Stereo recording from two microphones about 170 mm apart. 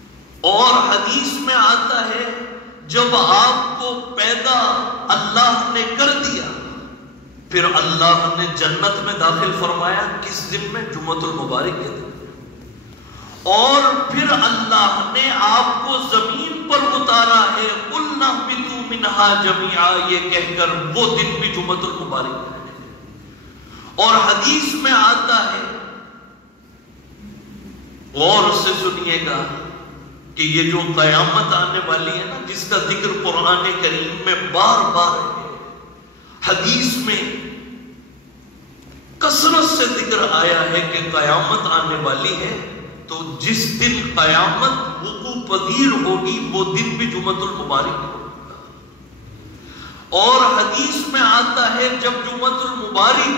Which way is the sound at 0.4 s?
20° left (ahead or behind).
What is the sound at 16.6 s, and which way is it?
A man's voice, 15° left (ahead or behind).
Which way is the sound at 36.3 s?
15° left (ahead or behind).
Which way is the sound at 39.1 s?
15° left (ahead or behind).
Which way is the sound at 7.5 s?
15° left (ahead or behind).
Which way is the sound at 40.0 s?
15° left (ahead or behind).